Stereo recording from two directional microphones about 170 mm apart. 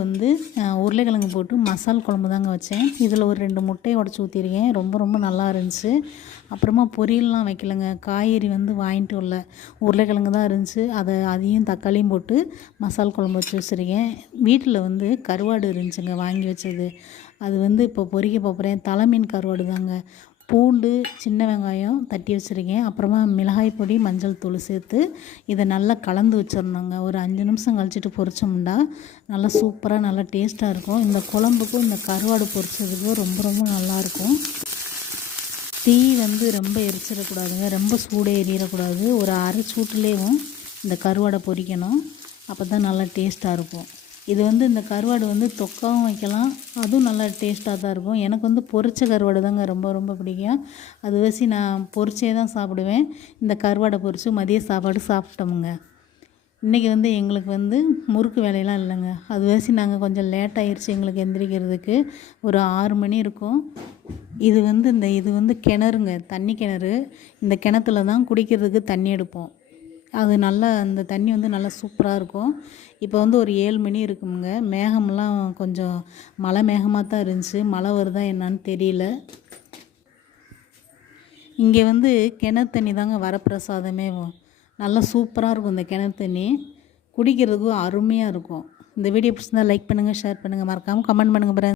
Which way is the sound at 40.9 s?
45° left (ahead or behind).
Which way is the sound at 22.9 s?
45° left (ahead or behind).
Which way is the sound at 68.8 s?
45° left (ahead or behind).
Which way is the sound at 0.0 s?
40° left (ahead or behind).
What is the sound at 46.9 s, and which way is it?
A woman's voice, 40° left (ahead or behind).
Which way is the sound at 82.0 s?
50° left (ahead or behind).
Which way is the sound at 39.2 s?
40° left (ahead or behind).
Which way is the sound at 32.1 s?
45° left (ahead or behind).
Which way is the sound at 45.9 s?
35° left (ahead or behind).